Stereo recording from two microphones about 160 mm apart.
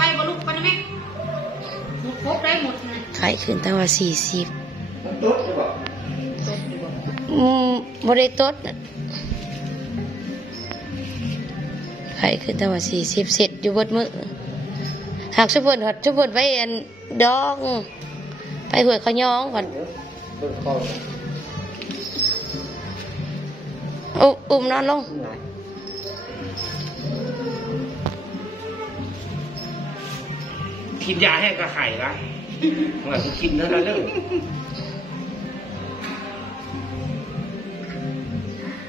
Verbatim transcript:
ไปบอลูกไปได้ไหมหมดครบได้หมดนะขายขึ้นตั้งว่าสี่สิบต๊ดหรือเปล่าอืมบริโต๊ดขายขึ้นตั้งว่าสี่สิบเสร็จอยู่บดมือหากชุบเพิ่นหดชุบเพิ่นไปอันดองไปหวยขย้องก่อนอุ้มนอนลงกินยาให้กระไข่ละเหมือนกินเท่านั้นเลย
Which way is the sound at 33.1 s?
Centre (ahead or behind).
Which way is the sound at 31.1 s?
Centre (ahead or behind).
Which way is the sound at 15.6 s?
15° right (ahead or behind).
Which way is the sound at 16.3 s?
5° left (ahead or behind).